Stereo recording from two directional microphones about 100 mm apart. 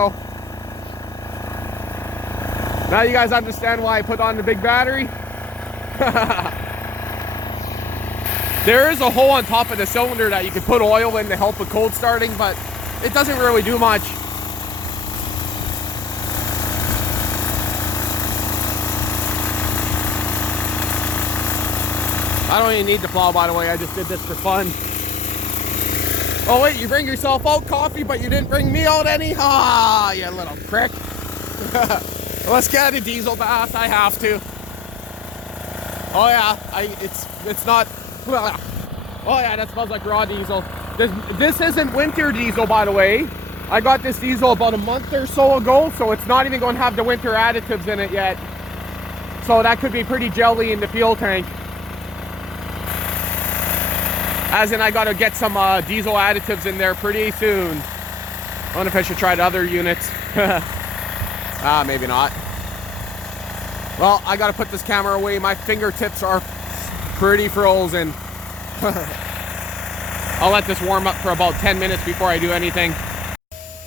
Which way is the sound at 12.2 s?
50° left (ahead or behind).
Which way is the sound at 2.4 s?
30° left (ahead or behind).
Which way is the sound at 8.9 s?
5° right (ahead or behind).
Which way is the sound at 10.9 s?
5° left (ahead or behind).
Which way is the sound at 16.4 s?
35° left (ahead or behind).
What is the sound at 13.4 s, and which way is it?
Speech, 15° left (ahead or behind).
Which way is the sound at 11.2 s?
20° left (ahead or behind).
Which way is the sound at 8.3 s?
20° left (ahead or behind).